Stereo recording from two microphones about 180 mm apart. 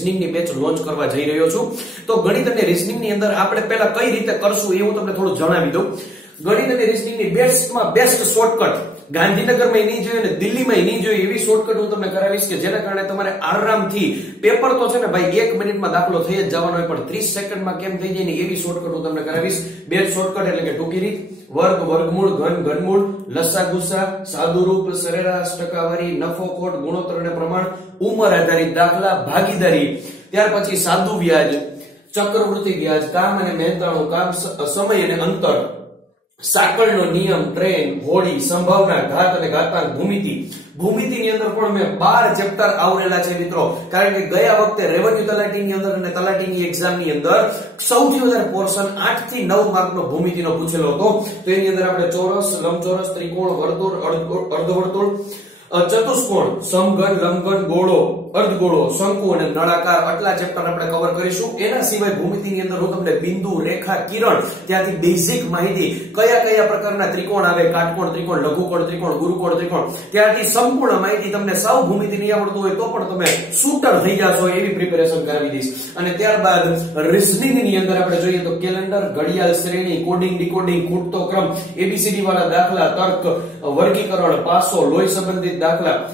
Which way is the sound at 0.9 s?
Centre (ahead or behind).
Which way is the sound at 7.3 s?
15° left (ahead or behind).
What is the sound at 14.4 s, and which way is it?
Speech, centre (ahead or behind).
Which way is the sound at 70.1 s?
10° right (ahead or behind).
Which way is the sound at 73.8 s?
10° right (ahead or behind).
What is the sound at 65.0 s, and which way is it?
A man's voice, 15° right (ahead or behind).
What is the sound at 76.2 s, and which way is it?
A man's voice, 20° right (ahead or behind).